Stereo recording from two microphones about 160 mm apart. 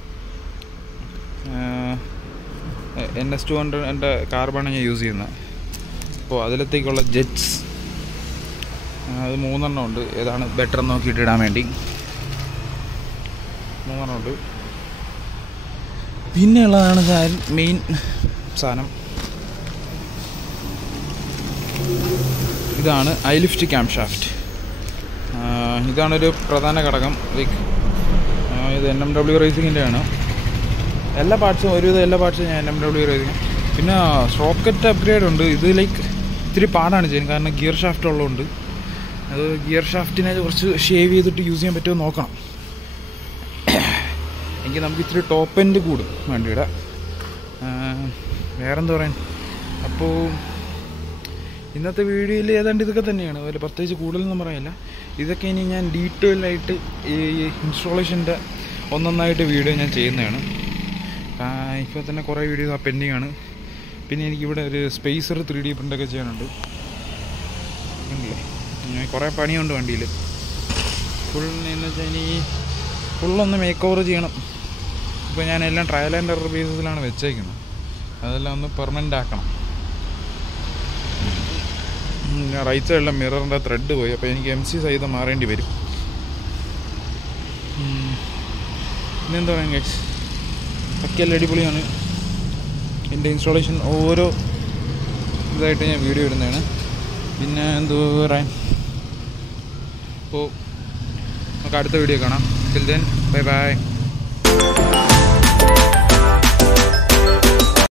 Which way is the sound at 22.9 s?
5° right (ahead or behind).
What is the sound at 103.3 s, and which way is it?
Speech, 20° right (ahead or behind).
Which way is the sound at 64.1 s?
5° right (ahead or behind).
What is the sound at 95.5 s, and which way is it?
Mantra, 20° right (ahead or behind).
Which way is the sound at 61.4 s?
5° right (ahead or behind).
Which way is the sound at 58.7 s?
20° right (ahead or behind).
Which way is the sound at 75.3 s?
15° right (ahead or behind).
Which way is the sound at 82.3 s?
Centre (ahead or behind).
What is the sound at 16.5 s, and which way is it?
Speech, 40° right (ahead or behind).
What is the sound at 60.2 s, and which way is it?
Speech, centre (ahead or behind).